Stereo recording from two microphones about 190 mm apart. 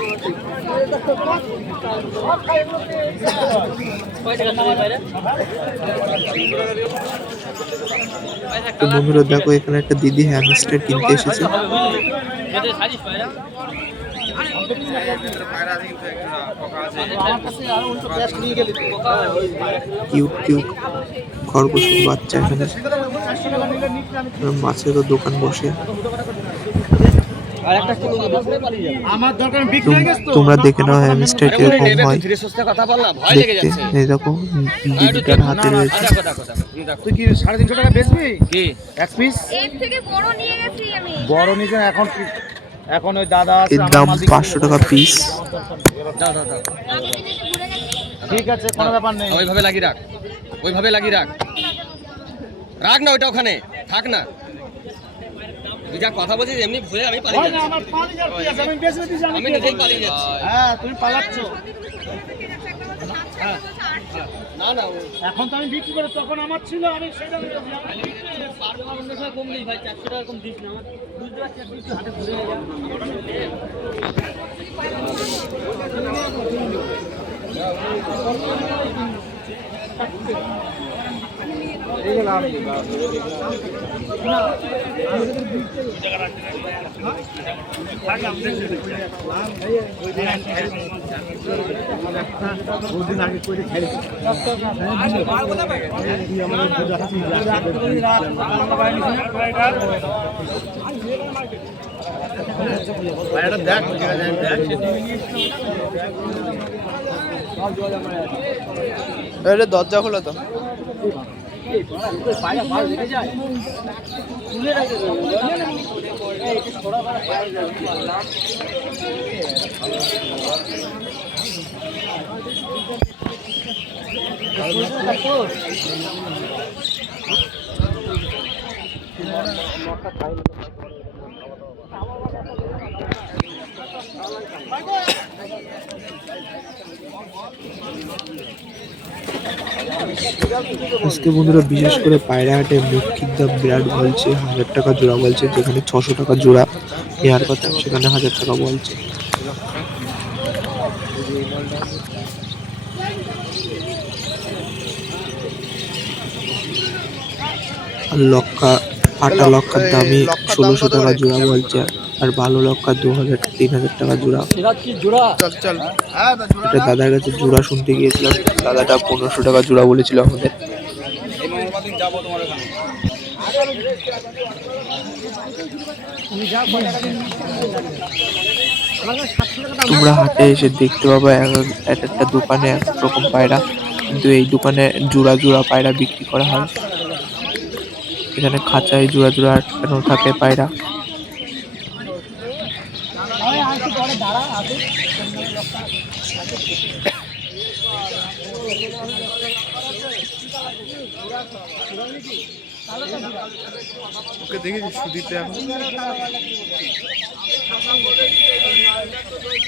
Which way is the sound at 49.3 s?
65° right (ahead or behind).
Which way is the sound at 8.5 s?
20° right (ahead or behind).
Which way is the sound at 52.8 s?
60° right (ahead or behind).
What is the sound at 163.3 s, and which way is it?
Speech, centre (ahead or behind).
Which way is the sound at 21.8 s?
Centre (ahead or behind).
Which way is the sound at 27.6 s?
35° right (ahead or behind).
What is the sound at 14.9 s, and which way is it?
A man's voice, 15° right (ahead or behind).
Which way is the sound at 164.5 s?
35° right (ahead or behind).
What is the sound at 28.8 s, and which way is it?
Speech, 60° right (ahead or behind).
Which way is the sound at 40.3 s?
35° right (ahead or behind).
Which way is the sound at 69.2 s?
55° right (ahead or behind).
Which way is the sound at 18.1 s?
15° right (ahead or behind).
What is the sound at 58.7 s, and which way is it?
A man's voice, 55° right (ahead or behind).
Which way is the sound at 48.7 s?
Centre (ahead or behind).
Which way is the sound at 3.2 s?
20° left (ahead or behind).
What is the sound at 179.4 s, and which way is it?
Speech, centre (ahead or behind).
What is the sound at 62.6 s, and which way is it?
Speech, 65° right (ahead or behind).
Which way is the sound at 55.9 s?
65° right (ahead or behind).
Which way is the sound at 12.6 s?
25° right (ahead or behind).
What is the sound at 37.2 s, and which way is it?
Speech, 55° left (ahead or behind).